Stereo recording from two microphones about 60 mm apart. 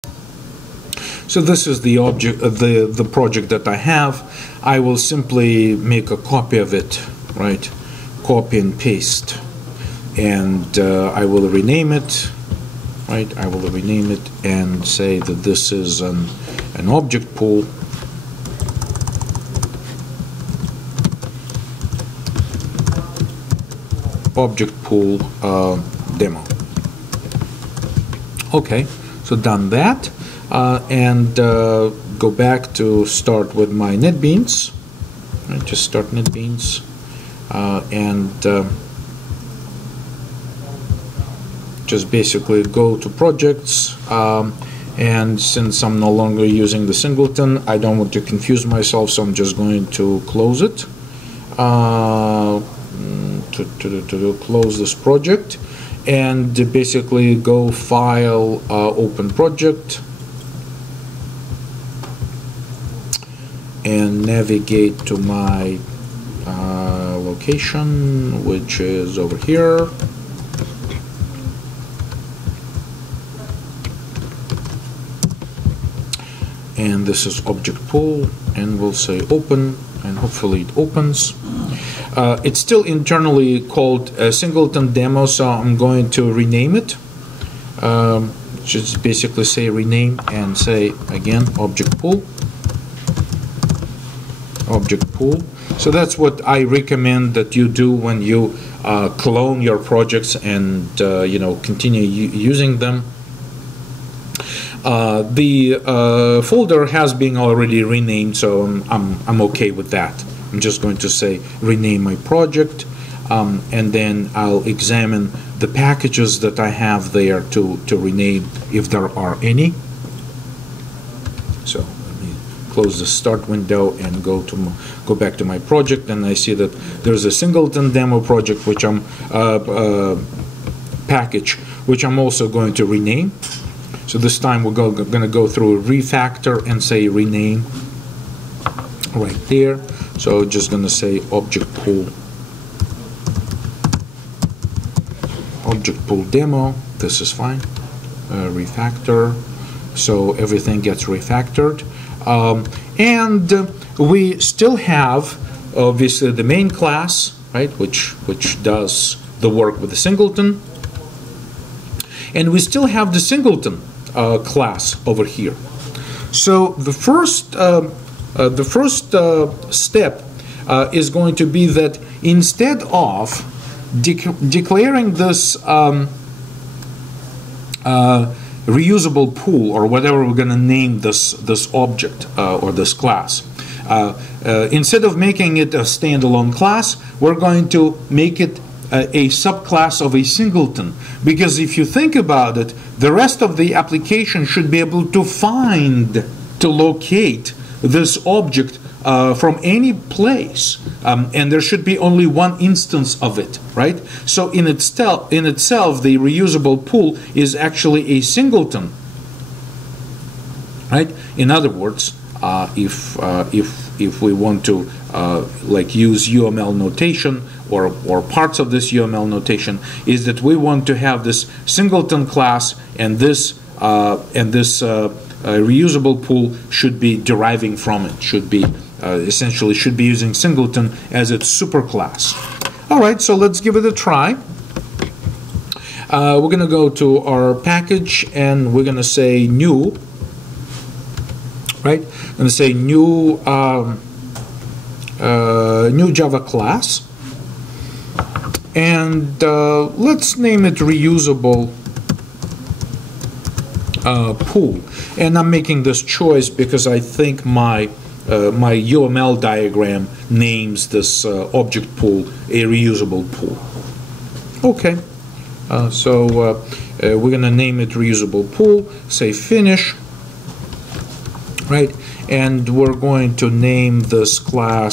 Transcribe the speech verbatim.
So this is the object, uh, the the project that I have. I will simply make a copy of it, right? Copy and paste, and uh, I will rename it, right? I will rename it and say that this is an an object pool. Object pool uh, demo. Okay, so done that, uh, and uh, go back to start with my NetBeans. Right, just start NetBeans, uh, and uh, just basically go to projects. Um, and since I'm no longer using the singleton, I don't want to confuse myself, so I'm just going to close it. Uh, To, to, to close this project, and basically go file, uh, open project, and navigate to my uh, location, which is over here. And this is object pool, and we'll say open, and hopefully it opens. Uh, it's still internally called a singleton demo, so I'm going to rename it. Um, just basically say rename and say again object pool. Object pool. So that's what I recommend that you do when you uh, clone your projects and uh, you know continue using them. Uh, the uh, folder has been already renamed, so I'm, I'm, I'm okay with that. I'm just going to say rename my project, um, and then I'll examine the packages that I have there to, to rename if there are any. So let me close the start window and go to my, go back to my project, and I see that there's a singleton demo project which I'm uh, uh, package which I'm also going to rename. So this time we're go, going to go through a refactor and say rename right there. So just going to say object pool, object pool demo. This is fine. Uh, refactor. So everything gets refactored, um, and uh, we still have obviously the main class, right, which which does the work with the singleton, and we still have the singleton uh, class over here. So the first. Uh, Uh, the first uh, step uh, is going to be that instead of de declaring this um, uh, reusable pool, or whatever we're going to name this this object uh, or this class, uh, uh, instead of making it a standalone class, we're going to make it a, a subclass of a singleton. Because if you think about it, the rest of the application should be able to find, to locate this object uh, from any place, um, and there should be only one instance of it, right? So in itself, in itself, the reusable pool is actually a singleton, right? In other words, uh, if uh, if if we want to uh, like use U M L notation or or parts of this U M L notation, is that we want to have this singleton class and this uh, and this. Uh, Uh, reusable pool should be deriving from it, should be uh, essentially should be using singleton as its superclass. All right, so let's give it a try. Uh, we're going to go to our package and we're going to say new, right? I'm going to say new um, uh, new Java class, and uh, let's name it reusable uh, pool. And I'm making this choice because I think my uh, my U M L diagram names this uh, object pool a reusable pool. Okay, uh, so uh, uh, we're going to name it reusable pool. Say finish, right? And we're going to name this class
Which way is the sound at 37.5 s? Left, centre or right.
Centre.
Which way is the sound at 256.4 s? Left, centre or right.
Centre.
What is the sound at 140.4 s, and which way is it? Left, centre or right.
Speech, centre.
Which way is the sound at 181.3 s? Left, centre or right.
Centre.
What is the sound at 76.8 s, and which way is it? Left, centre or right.
Speech, centre.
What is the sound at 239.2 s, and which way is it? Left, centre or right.
Speech, centre.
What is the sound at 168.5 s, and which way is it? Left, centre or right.
Speech, centre.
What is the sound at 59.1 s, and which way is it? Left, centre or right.
A man's voice, centre.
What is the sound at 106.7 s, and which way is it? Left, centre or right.
Speech, centre.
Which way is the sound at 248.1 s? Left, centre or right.
Centre.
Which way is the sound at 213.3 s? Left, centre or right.
Centre.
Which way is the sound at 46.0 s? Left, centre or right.
Centre.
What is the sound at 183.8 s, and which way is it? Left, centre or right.
A man's voice, centre.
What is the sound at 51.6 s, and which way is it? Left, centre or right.
Mantra, centre.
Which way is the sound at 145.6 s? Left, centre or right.
Centre.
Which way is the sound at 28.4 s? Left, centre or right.
Centre.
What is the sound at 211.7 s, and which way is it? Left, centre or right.
Speech, centre.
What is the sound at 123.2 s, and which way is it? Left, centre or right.
Speech, centre.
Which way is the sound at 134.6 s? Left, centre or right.
Centre.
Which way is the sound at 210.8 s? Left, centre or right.
Right.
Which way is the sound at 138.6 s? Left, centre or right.
Centre.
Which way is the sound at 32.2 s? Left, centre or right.
Centre.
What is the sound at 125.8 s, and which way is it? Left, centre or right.
Speech, centre.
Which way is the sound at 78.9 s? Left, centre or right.
Centre.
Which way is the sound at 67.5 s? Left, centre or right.
Centre.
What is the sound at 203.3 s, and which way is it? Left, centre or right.
Speech, centre.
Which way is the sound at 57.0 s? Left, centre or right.
Centre.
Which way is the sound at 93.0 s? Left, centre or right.
Centre.